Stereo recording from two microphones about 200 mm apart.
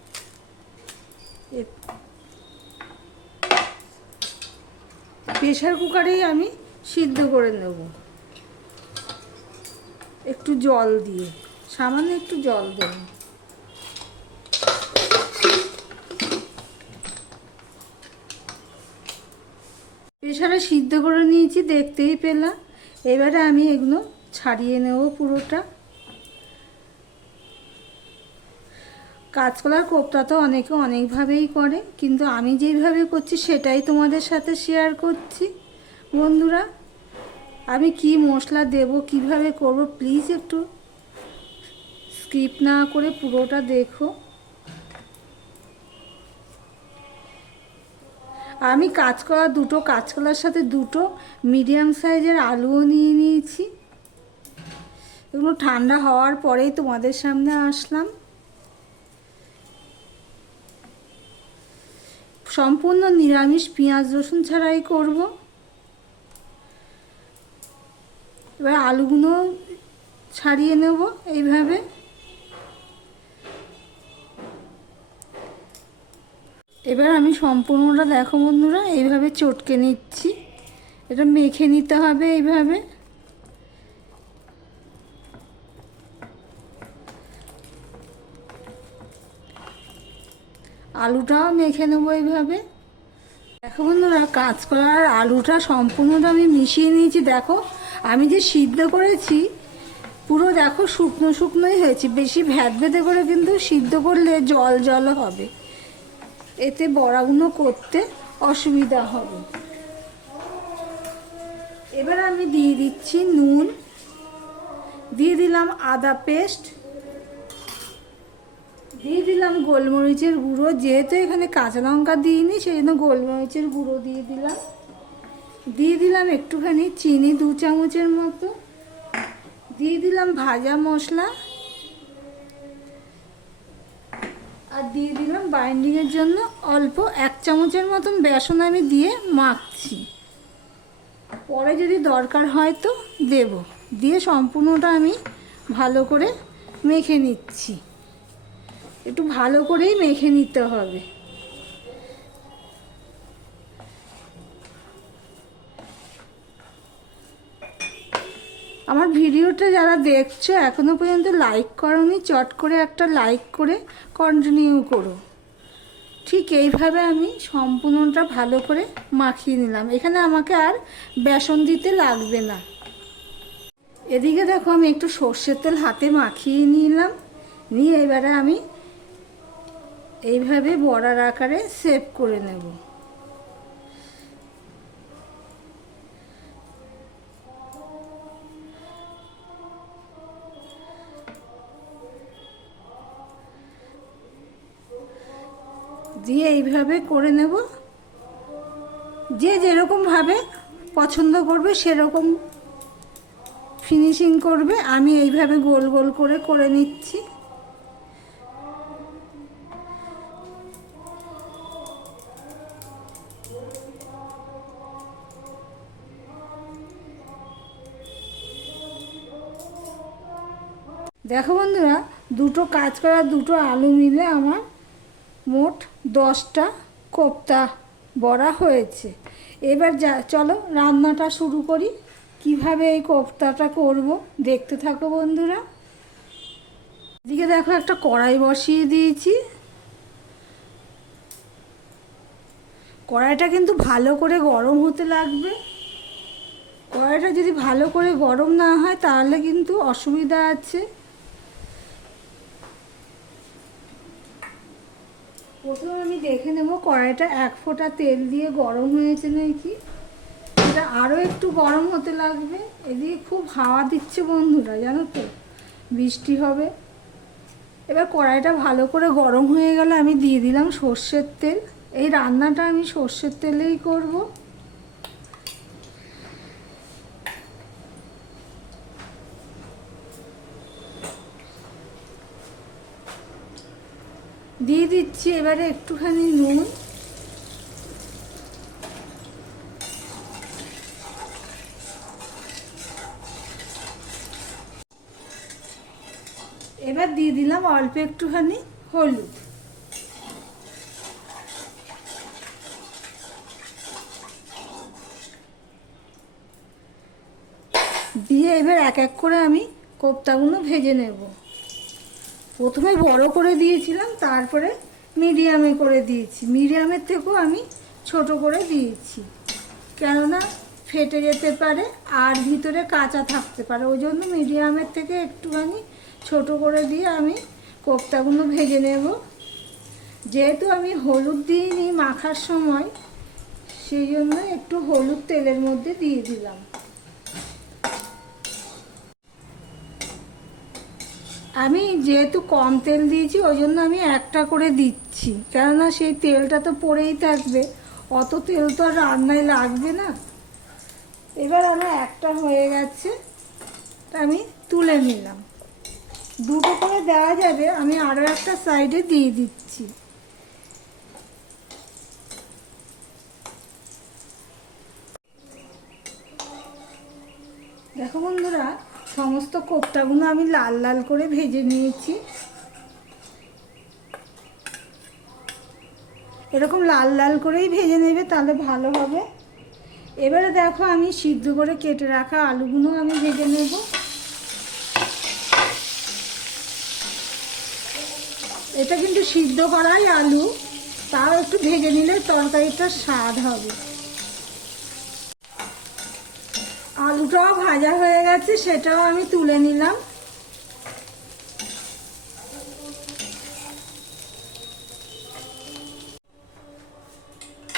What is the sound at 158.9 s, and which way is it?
A woman's voice, 55° right (ahead or behind).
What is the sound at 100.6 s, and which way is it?
A woman's voice, 60° right (ahead or behind).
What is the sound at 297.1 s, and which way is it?
A woman's voice, 55° right (ahead or behind).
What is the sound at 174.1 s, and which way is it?
Speech, 60° right (ahead or behind).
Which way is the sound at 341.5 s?
60° right (ahead or behind).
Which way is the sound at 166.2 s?
65° right (ahead or behind).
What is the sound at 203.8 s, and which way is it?
A woman's voice, 60° right (ahead or behind).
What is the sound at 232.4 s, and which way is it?
A woman's voice, 35° right (ahead or behind).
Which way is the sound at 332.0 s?
60° right (ahead or behind).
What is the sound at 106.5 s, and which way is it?
A woman's voice, 50° right (ahead or behind).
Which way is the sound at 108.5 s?
65° right (ahead or behind).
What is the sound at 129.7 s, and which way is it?
A woman's voice, 60° right (ahead or behind).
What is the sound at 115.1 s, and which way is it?
A woman's voice, 60° right (ahead or behind).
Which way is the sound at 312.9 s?
60° right (ahead or behind).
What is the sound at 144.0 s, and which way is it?
A woman's voice, 65° right (ahead or behind).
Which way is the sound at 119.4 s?
65° right (ahead or behind).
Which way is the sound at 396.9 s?
60° right (ahead or behind).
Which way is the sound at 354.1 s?
60° right (ahead or behind).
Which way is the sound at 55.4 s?
65° right (ahead or behind).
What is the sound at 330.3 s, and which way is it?
A woman's voice, 60° right (ahead or behind).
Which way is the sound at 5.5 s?
55° right (ahead or behind).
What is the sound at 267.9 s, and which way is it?
A woman's voice, 60° right (ahead or behind).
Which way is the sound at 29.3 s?
60° right (ahead or behind).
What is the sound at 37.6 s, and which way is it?
A woman's voice, 65° right (ahead or behind).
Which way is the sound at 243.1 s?
60° right (ahead or behind).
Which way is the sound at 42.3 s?
60° right (ahead or behind).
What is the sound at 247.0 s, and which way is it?
A woman's voice, 60° right (ahead or behind).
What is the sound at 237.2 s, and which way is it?
Speech, 60° right (ahead or behind).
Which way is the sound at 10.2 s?
65° right (ahead or behind).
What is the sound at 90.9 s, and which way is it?
Speech, 60° right (ahead or behind).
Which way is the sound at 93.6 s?
60° right (ahead or behind).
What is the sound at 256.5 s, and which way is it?
A woman's voice, 55° right (ahead or behind).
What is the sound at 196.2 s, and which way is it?
A woman's voice, 55° right (ahead or behind).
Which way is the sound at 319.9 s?
60° right (ahead or behind).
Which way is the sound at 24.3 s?
60° right (ahead or behind).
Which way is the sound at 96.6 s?
65° right (ahead or behind).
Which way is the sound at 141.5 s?
65° right (ahead or behind).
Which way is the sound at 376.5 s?
60° right (ahead or behind).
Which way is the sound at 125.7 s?
60° right (ahead or behind).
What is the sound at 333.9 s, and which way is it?
A woman's voice, 55° right (ahead or behind).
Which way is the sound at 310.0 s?
60° right (ahead or behind).